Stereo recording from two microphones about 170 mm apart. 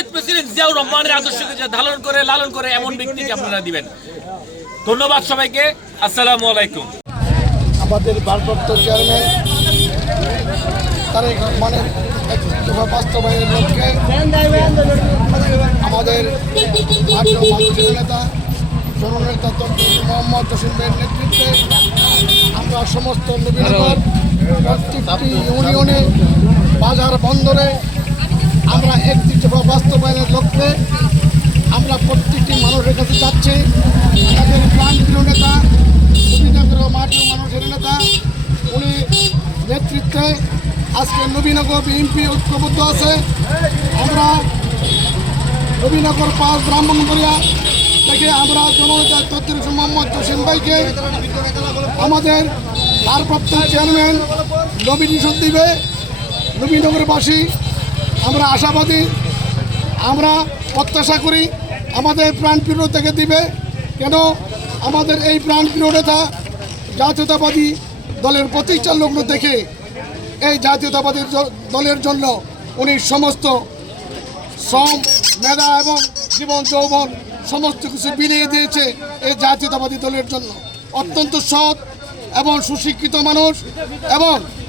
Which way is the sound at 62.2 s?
20° right (ahead or behind).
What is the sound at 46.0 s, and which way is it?
Speech, 30° right (ahead or behind).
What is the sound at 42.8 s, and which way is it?
Speech, 25° right (ahead or behind).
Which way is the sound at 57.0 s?
25° right (ahead or behind).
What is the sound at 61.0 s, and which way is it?
Speech, 50° right (ahead or behind).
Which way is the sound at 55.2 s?
50° right (ahead or behind).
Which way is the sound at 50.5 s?
55° right (ahead or behind).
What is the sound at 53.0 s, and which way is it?
Speech, 25° right (ahead or behind).